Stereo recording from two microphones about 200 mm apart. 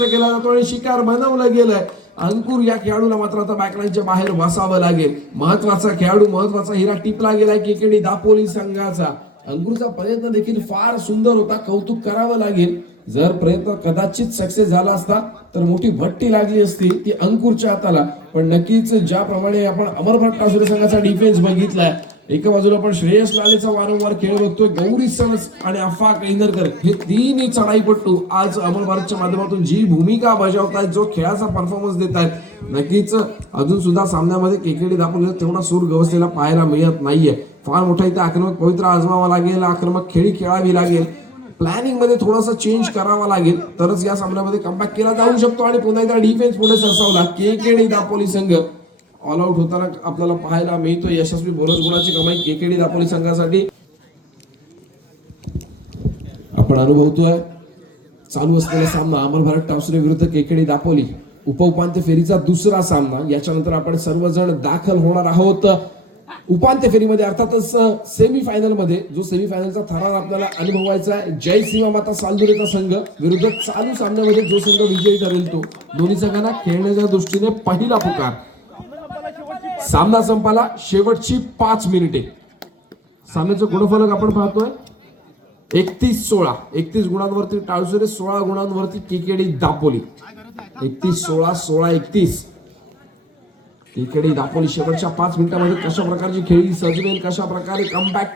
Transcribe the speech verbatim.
केला जातो आणि शिकार बनवलं गेलंय. अंकुर या खेळाडूला मात्र आता बॅकलाईनच्या बाहेर बसावं लागेल. महत्वाचा खेळाडू, महत्वाचा हिरा टिपला गेलाय केकेडी दापोली संघाचा. अंकुरचा प्रयत्न देखील फार सुंदर होता, कौतुक करावं लागेल. जर प्रयत्न कदाचित सक्सेस झाला असता तर मोठी भट्टी लागली असती ती अंकुरच्या हाताला. पण नक्कीच ज्याप्रमाणे आपण अमरभट टासुरे संघाचा डिफेन्स बघितलाय, एका बाजूला आपण श्रेयस लालेचा वारंवार खेळ बघतोय, गौरी सणस आणि अफाक ऐनरकर हे तीन चढाईपट्टू आज अमर भारतच्या माध्यमातून जी भूमिका बजावतायत, जो खेळाचा परफॉर्मन्स देत आहेत, नक्कीच अजून सुद्धा सामन्यामध्ये केकेडी दापोलीला तेवढा सूर गवसलेला पाहायला मिळत नाहीये. फार मोठा इथे आक्रमक पवित्र आजमावा लागेल, आक्रमक खेळी खेळावी लागेल, प्लॅनिंग मध्ये थोडासा चेंज करावा लागेल, तरच या सामन्यामध्ये कमबॅक केला जाऊ शकतो. आणि पुन्हा एकदा डिफेन्स पुढे सरसावला केकेडी दापोली संघ ऑल आउट होताना आपल्याला पाहायला मिळतो. यशस्वी बोनस गुणाची कमाई केकेडी दापोली संघासाठी आपण अनुभवतोय. चालू असलेला सामना अमर भारत टासुरे विरुद्ध केकेडी दापोली, उपउपांत्य फेरीचा दुसरा सामना. याच्यानंतर आपण सर्वजण दाखल होणार आहोत उपांत्य फेरीमध्ये, अर्थातच सेमीफायनल मध्ये. जो सेमीफायनलचा थरार आपल्याला अनुभवायचा आहे, जय सीमा माता सालदुरेचा संघ विरुद्ध चालू सामन्यामध्ये जो संघ विजयी ठरेल तो. दोन्ही संघांना खेळण्याच्या दृष्टीने पहिला पुकार. सामना संपाला शेवटची पाच मिनिटे. सामन्याचं गुणफलक आपण पाहतोय एकतीस सोळा. एकतीस गुणांवरती टाळसुरे, सोळा गुणांवरती केकेडी दापोली. एकतीस सोळा, सोळा एकतीस. केकेडी दापोली शेवटच्या पाच मिनिटांमध्ये कशा प्रकारची खेळी सजवेल, कशा प्रकारे कमबॅक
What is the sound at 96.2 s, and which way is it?
A man's voice, 25° right (ahead or behind).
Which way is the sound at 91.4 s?
20° right (ahead or behind).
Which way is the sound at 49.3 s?
25° right (ahead or behind).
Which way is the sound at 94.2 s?
15° right (ahead or behind).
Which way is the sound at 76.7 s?
25° right (ahead or behind).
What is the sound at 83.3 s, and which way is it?
Speech, 15° right (ahead or behind).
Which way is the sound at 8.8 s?
40° right (ahead or behind).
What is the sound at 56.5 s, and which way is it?
A man's voice, 50° right (ahead or behind).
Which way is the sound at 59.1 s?
50° right (ahead or behind).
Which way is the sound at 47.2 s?
40° right (ahead or behind).